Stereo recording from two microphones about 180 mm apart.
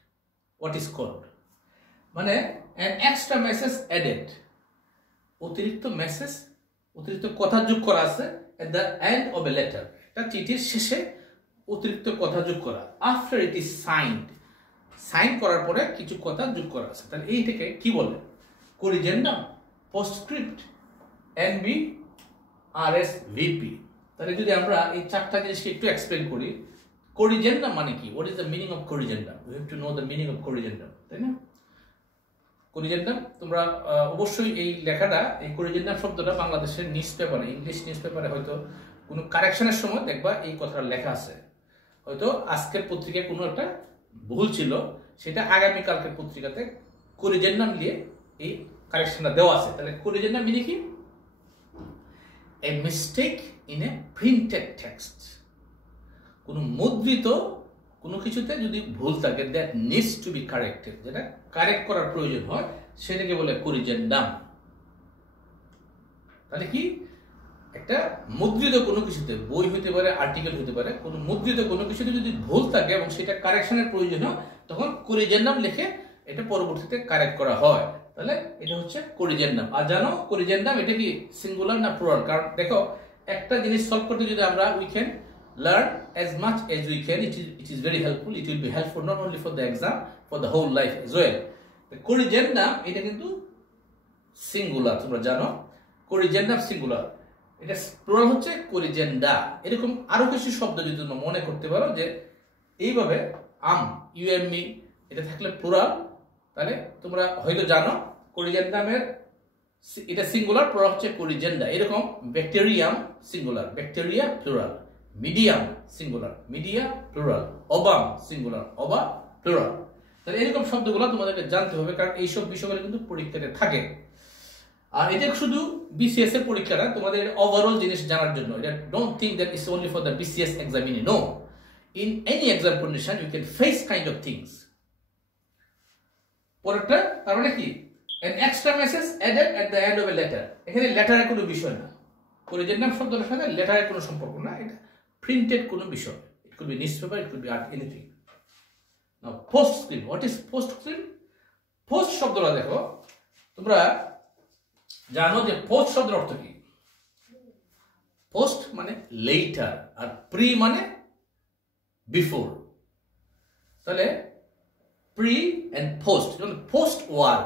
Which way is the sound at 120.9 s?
25° right (ahead or behind).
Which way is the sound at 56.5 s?
20° right (ahead or behind).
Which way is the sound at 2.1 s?
20° right (ahead or behind).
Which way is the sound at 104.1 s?
25° right (ahead or behind).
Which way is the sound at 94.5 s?
20° right (ahead or behind).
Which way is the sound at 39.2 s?
20° right (ahead or behind).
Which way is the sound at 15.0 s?
20° right (ahead or behind).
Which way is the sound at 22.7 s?
10° right (ahead or behind).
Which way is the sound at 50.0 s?
25° right (ahead or behind).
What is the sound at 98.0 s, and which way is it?
Speech, 25° right (ahead or behind).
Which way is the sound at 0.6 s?
20° right (ahead or behind).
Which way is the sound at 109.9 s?
25° right (ahead or behind).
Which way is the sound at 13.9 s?
10° right (ahead or behind).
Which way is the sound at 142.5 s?
35° right (ahead or behind).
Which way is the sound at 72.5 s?
20° right (ahead or behind).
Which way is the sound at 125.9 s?
30° right (ahead or behind).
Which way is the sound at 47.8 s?
20° right (ahead or behind).